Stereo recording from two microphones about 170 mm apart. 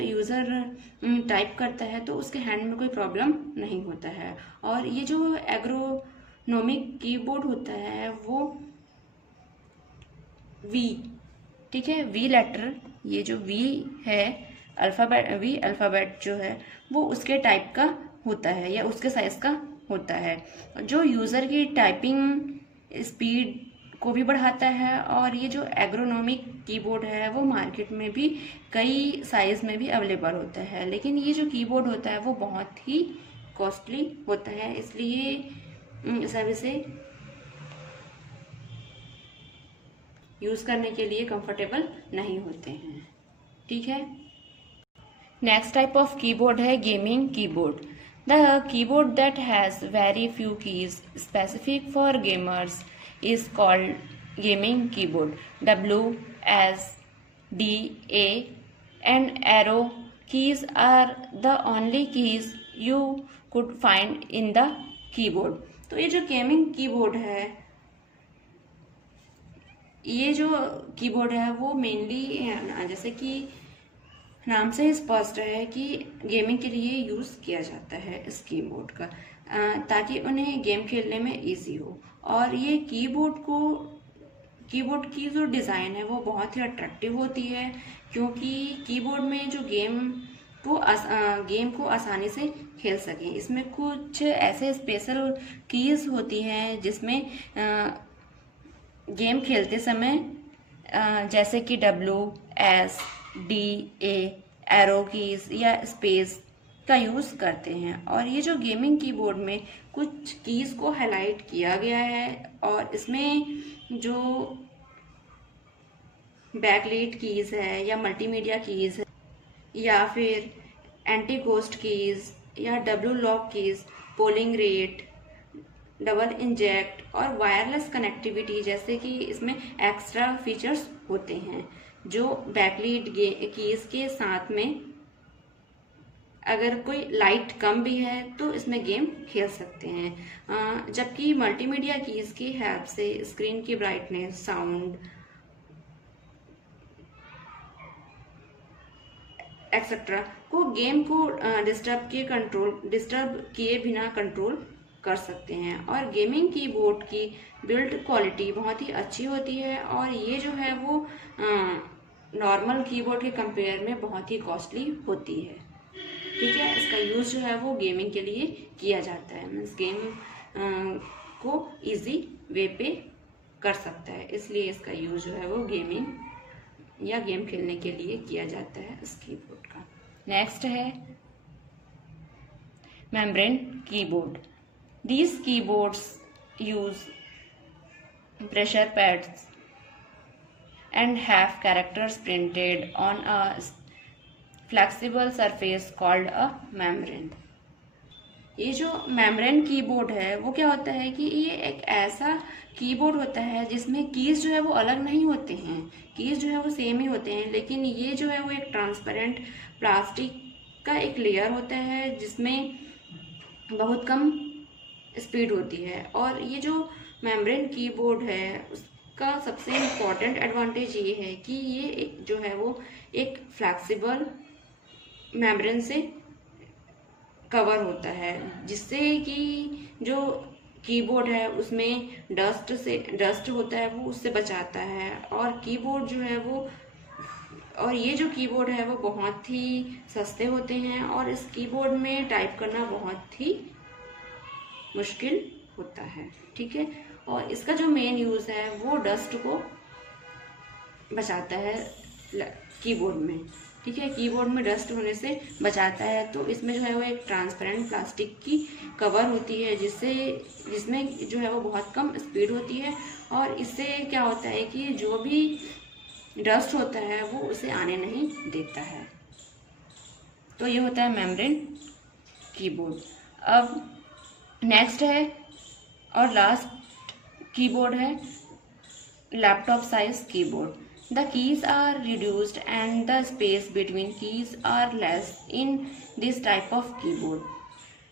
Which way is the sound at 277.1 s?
50° right (ahead or behind).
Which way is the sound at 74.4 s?
55° right (ahead or behind).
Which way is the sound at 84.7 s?
55° right (ahead or behind).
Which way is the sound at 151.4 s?
60° right (ahead or behind).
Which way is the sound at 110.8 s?
60° right (ahead or behind).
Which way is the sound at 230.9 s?
60° right (ahead or behind).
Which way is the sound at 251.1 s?
55° right (ahead or behind).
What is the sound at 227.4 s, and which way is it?
A woman's voice, 60° right (ahead or behind).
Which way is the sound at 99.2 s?
55° right (ahead or behind).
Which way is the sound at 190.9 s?
50° right (ahead or behind).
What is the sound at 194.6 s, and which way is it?
A woman's voice, 50° right (ahead or behind).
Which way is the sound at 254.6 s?
60° right (ahead or behind).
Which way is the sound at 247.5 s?
60° right (ahead or behind).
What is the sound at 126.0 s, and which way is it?
A woman's voice, 60° right (ahead or behind).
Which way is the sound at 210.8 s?
60° right (ahead or behind).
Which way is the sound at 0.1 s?
55° right (ahead or behind).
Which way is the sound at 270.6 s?
50° right (ahead or behind).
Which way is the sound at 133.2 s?
60° right (ahead or behind).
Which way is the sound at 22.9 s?
55° right (ahead or behind).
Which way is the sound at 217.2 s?
55° right (ahead or behind).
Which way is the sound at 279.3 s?
50° right (ahead or behind).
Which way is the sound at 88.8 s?
55° right (ahead or behind).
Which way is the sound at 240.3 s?
60° right (ahead or behind).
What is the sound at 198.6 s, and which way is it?
A woman's voice, 55° right (ahead or behind).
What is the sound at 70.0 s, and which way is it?
A woman's voice, 55° right (ahead or behind).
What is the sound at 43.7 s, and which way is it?
A woman's voice, 50° right (ahead or behind).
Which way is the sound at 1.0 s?
55° right (ahead or behind).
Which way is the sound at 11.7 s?
50° right (ahead or behind).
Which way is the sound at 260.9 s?
60° right (ahead or behind).